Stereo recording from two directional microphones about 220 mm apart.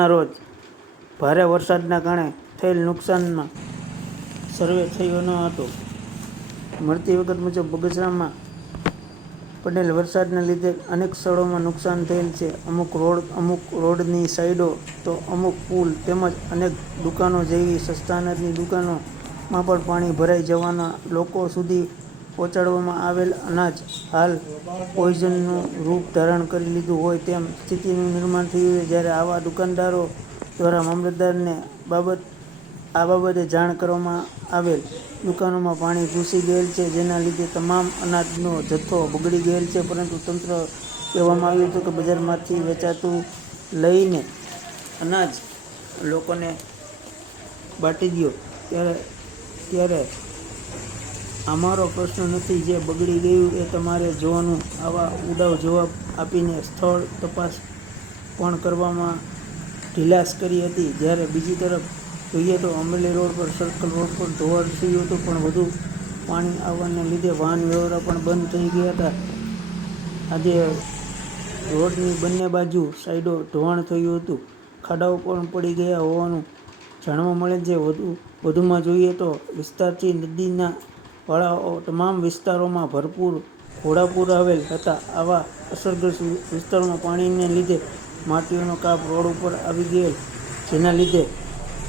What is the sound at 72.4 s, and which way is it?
Speech, 30° right (ahead or behind).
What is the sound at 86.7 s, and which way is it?
Speech, 30° right (ahead or behind).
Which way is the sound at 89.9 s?
25° right (ahead or behind).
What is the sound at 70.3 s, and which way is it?
Speech, 30° right (ahead or behind).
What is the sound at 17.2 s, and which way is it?
Speech, 20° right (ahead or behind).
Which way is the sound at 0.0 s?
10° right (ahead or behind).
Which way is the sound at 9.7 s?
25° right (ahead or behind).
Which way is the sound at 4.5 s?
30° right (ahead or behind).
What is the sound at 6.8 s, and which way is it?
Speech, 25° right (ahead or behind).